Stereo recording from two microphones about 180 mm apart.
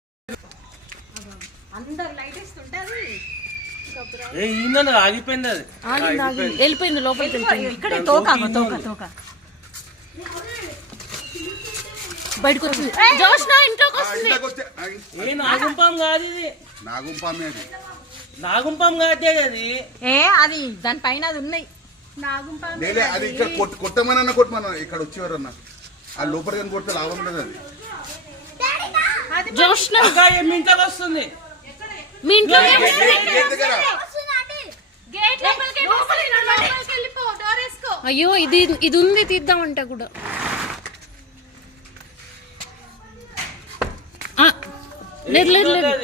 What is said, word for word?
అందరు లైట్ ఇస్తుంటే అది ఆగిపోయింది. అది వెళ్ళిపోయింది లోపలికి వెళ్ళిపోయింది. ఇక్కడ తోక తోక తోక బయటకు వస్తుంది. జోష్న ఇంట్లోకి వస్తుంది. ఏ నాగుంపాం కాదు ఇది. నాగుంపామే అది. నాగుంపాం కాదే అది. ఏ అది దానిపైన అది ఉన్నాయి నాగుంపాం. అది ఇక్కడ కొట్టమన్నా కొట్టమన్నా ఇక్కడ వచ్చేవారన్నా ఆ లోపల కానీ కొడితే లాభం లేదు. అది జోష్న మీ ఇంట్లోకి వస్తుంది. మీ ఇంట్లో అయ్యో ఇది ఇది ఉంది తీద్దామంట కూడా. లేదు లేదు లేదు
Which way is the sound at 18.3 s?
30° left (ahead or behind).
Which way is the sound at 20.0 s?
10° left (ahead or behind).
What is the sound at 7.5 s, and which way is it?
Speech, centre (ahead or behind).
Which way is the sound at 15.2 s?
30° left (ahead or behind).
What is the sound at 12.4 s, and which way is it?
A woman's voice, 15° left (ahead or behind).